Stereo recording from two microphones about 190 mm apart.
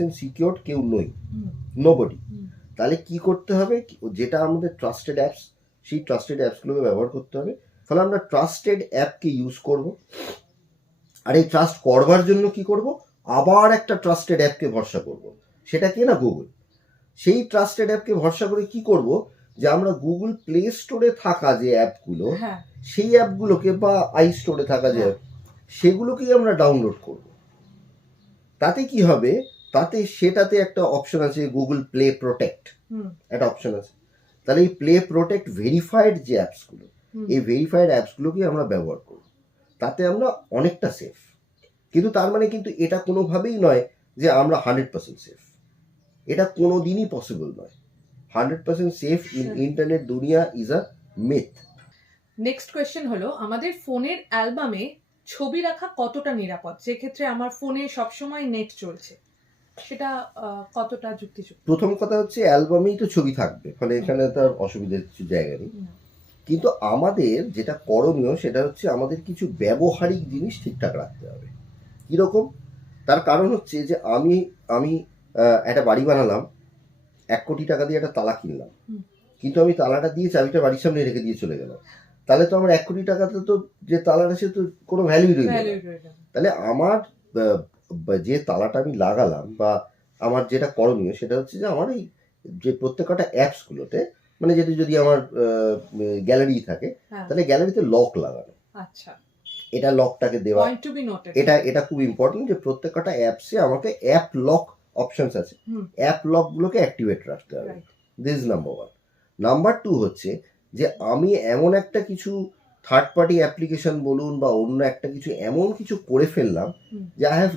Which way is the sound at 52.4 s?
15° right (ahead or behind).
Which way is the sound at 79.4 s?
10° left (ahead or behind).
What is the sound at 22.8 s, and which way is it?
Speech, 10° left (ahead or behind).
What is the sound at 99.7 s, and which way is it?
Speech, 10° left (ahead or behind).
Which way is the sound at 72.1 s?
10° left (ahead or behind).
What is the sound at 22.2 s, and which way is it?
Speech, 15° right (ahead or behind).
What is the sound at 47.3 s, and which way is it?
Speech, 10° left (ahead or behind).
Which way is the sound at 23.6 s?
10° left (ahead or behind).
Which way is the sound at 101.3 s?
15° left (ahead or behind).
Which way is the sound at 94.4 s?
10° left (ahead or behind).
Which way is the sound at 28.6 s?
10° left (ahead or behind).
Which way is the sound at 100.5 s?
15° right (ahead or behind).